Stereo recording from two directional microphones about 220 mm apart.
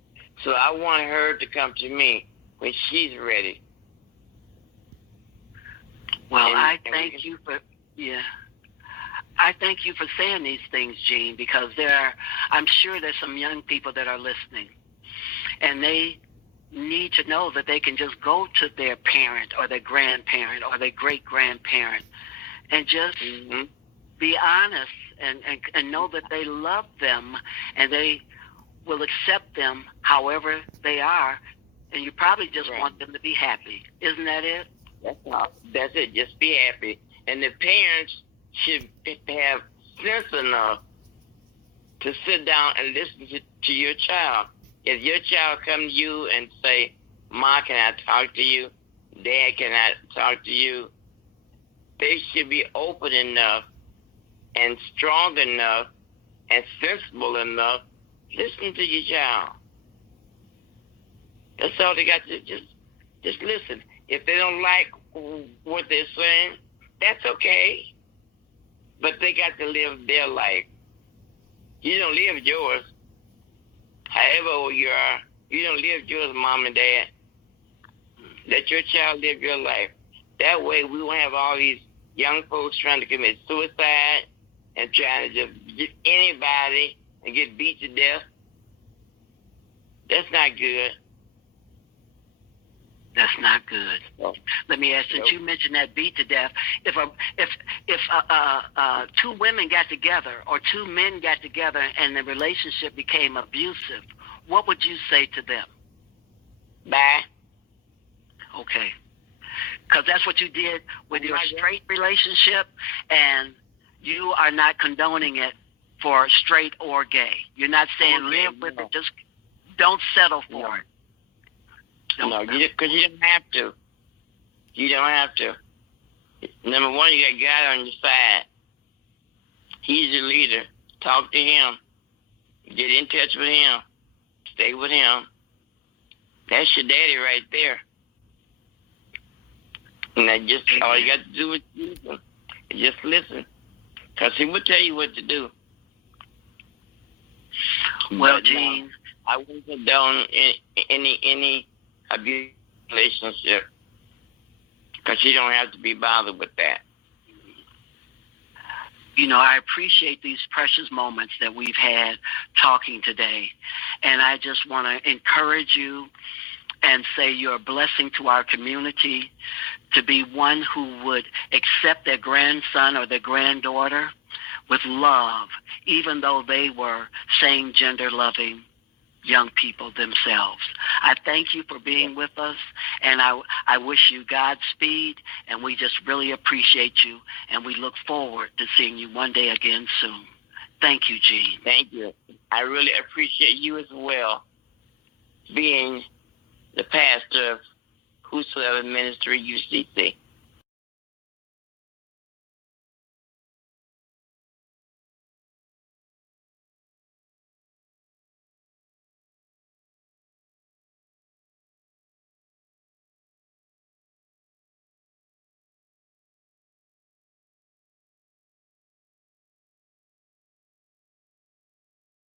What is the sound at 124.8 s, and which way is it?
Speech, 55° left (ahead or behind).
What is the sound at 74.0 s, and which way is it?
A man's voice, 45° left (ahead or behind).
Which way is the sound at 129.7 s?
55° left (ahead or behind).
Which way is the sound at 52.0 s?
40° left (ahead or behind).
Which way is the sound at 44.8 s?
45° left (ahead or behind).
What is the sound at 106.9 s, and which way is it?
Speech, 45° left (ahead or behind).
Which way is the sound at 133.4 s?
55° left (ahead or behind).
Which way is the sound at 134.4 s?
55° left (ahead or behind).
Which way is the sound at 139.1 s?
55° left (ahead or behind).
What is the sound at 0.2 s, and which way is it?
Speech, 45° left (ahead or behind).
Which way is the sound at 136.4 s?
55° left (ahead or behind).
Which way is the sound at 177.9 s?
55° left (ahead or behind).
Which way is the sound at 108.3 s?
45° left (ahead or behind).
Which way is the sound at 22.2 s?
45° left (ahead or behind).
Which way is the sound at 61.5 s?
45° left (ahead or behind).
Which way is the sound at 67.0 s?
45° left (ahead or behind).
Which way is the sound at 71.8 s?
45° left (ahead or behind).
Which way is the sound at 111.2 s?
45° left (ahead or behind).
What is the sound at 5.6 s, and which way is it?
Speech, 45° left (ahead or behind).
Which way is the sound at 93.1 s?
45° left (ahead or behind).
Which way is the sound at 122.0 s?
55° left (ahead or behind).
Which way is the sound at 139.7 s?
55° left (ahead or behind).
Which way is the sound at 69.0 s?
45° left (ahead or behind).